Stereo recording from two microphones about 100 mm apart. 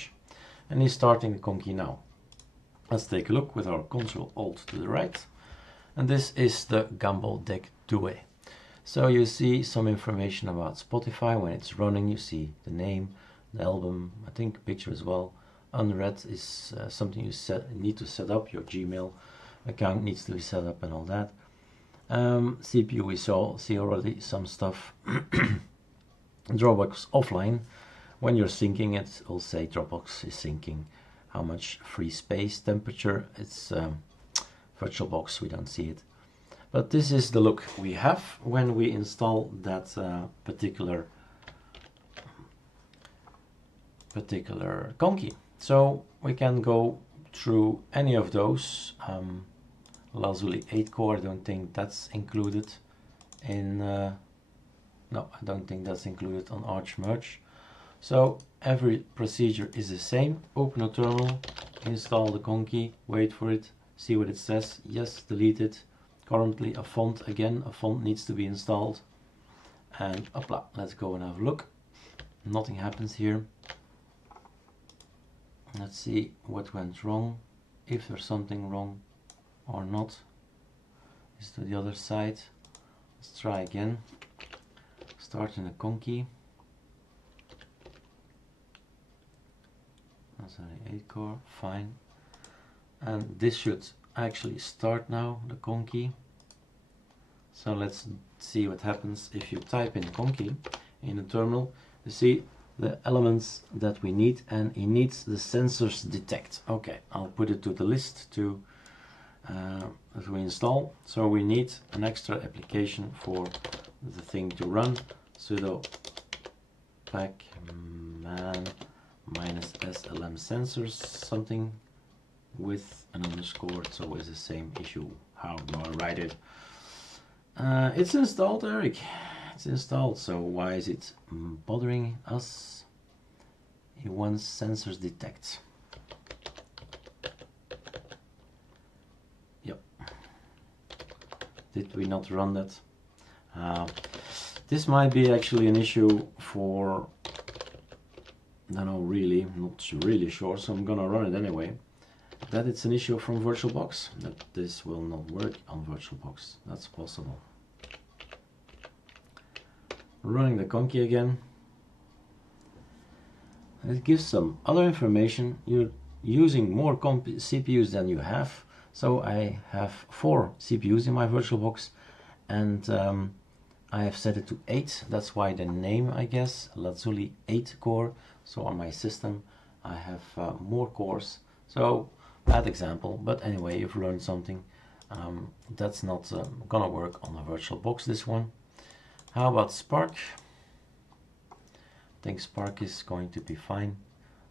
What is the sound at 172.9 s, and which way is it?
Speech, 5° left (ahead or behind).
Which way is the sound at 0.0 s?
5° right (ahead or behind).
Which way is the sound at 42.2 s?
15° right (ahead or behind).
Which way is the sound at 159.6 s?
Centre (ahead or behind).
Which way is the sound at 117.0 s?
15° right (ahead or behind).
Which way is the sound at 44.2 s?
5° right (ahead or behind).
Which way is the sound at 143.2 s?
5° right (ahead or behind).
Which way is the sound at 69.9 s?
5° right (ahead or behind).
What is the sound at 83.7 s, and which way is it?
Typing, centre (ahead or behind).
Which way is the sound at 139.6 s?
5° right (ahead or behind).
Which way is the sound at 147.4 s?
10° right (ahead or behind).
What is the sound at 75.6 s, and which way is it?
Speech, centre (ahead or behind).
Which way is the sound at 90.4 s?
Centre (ahead or behind).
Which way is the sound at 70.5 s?
Centre (ahead or behind).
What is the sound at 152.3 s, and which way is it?
Speech, centre (ahead or behind).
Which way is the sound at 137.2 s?
15° right (ahead or behind).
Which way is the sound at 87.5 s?
Centre (ahead or behind).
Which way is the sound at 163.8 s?
Centre (ahead or behind).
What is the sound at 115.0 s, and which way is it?
Typing, 5° right (ahead or behind).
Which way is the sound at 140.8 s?
5° right (ahead or behind).